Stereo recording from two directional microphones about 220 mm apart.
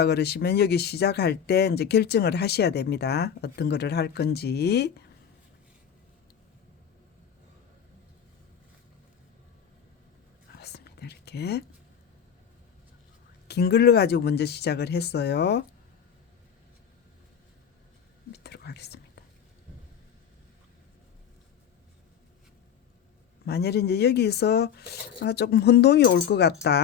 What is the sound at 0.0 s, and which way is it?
Speech, 45° left (ahead or behind).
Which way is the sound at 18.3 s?
50° left (ahead or behind).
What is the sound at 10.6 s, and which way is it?
Whispering, 50° left (ahead or behind).